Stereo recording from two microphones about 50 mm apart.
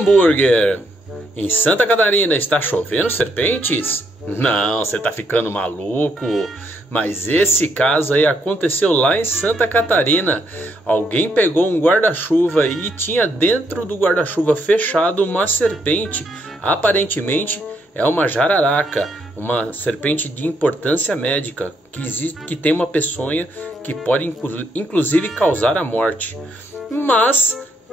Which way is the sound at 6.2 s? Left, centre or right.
Centre.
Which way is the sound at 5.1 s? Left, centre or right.
Left.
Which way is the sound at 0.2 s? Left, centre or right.
Left.